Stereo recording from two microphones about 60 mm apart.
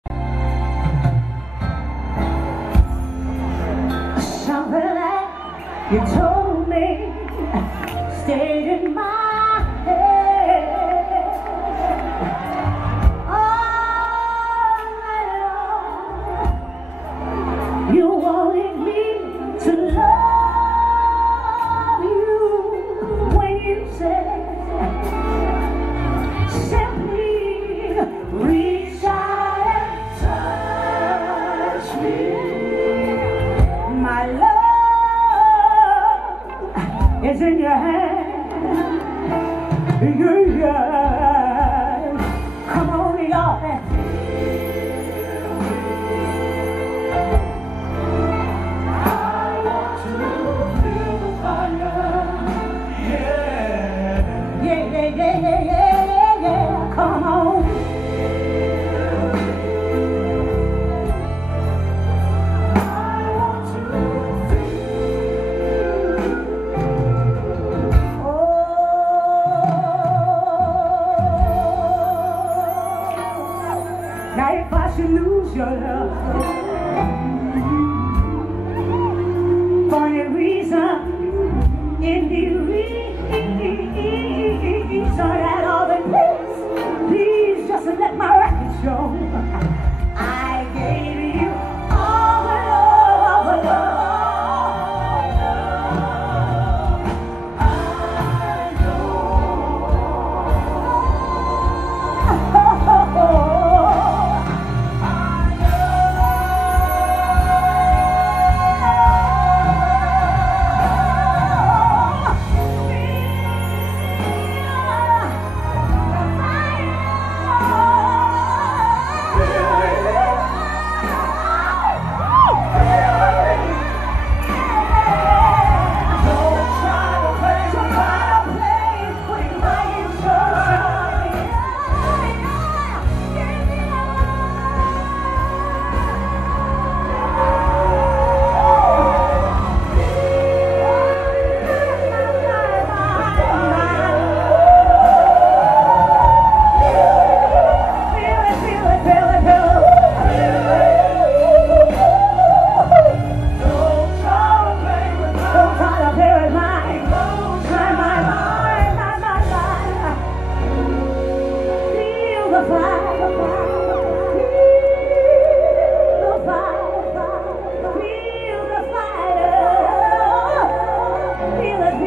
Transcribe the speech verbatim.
Something that you told me stayed in my head all night long. You wanted me to love you when you said simply reach out and touch me. My love is in your hand. Yeah, yeah. Come on, y'all. I want to feel the fire. Yeah. Yeah, yeah, yeah, yeah, yeah, yeah. Come on. Now if I should lose your love for any reason, any reason at all, then please, please just let my record show I gave you all the love, all the love I know.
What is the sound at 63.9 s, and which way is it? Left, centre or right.
Music, centre.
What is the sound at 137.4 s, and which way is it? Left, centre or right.
Music, centre.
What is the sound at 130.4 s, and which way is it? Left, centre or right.
Music, centre.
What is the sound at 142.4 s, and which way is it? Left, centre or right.
Music, centre.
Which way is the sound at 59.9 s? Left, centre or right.
Centre.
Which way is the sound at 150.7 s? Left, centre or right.
Centre.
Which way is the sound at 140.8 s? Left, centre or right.
Centre.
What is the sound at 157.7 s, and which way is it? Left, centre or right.
Music, centre.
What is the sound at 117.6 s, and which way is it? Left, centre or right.
Music, centre.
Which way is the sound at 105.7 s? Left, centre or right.
Centre.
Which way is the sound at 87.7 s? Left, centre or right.
Centre.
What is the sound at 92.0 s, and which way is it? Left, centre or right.
Music, centre.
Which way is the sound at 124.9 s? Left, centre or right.
Right.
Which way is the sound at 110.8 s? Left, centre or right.
Centre.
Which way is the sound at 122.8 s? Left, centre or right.
Centre.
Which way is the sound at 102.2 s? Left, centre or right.
Centre.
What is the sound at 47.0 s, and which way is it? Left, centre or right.
Music, centre.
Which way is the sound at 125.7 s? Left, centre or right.
Centre.